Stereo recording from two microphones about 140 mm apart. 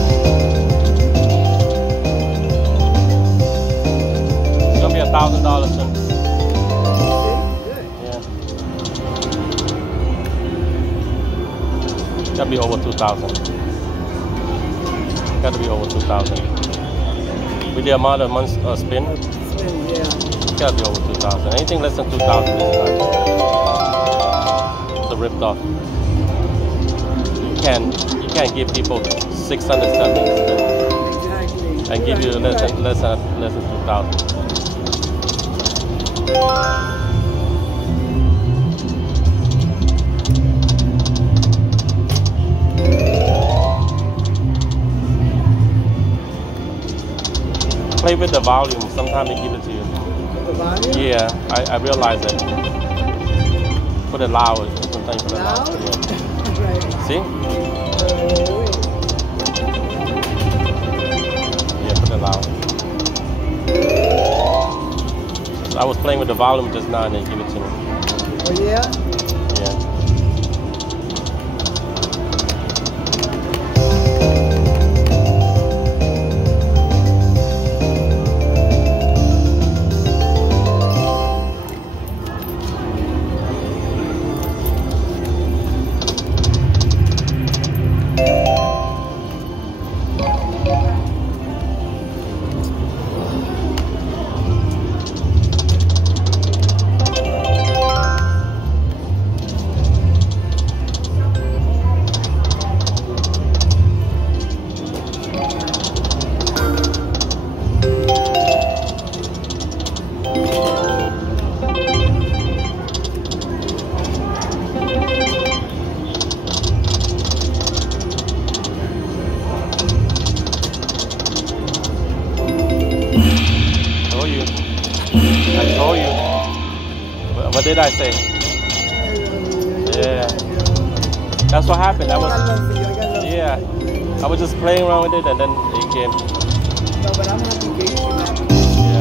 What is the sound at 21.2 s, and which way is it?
Speech, 20° right (ahead or behind).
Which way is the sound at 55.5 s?
20° right (ahead or behind).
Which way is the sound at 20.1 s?
25° left (ahead or behind).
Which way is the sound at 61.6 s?
25° left (ahead or behind).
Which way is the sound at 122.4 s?
35° right (ahead or behind).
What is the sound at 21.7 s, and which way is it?
Speech, centre (ahead or behind).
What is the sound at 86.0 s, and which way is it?
Typing, 25° left (ahead or behind).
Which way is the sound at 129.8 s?
25° left (ahead or behind).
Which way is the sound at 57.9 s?
25° left (ahead or behind).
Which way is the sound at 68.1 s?
25° left (ahead or behind).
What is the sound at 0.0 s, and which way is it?
Music, 20° right (ahead or behind).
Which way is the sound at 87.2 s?
20° right (ahead or behind).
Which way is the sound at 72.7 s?
20° right (ahead or behind).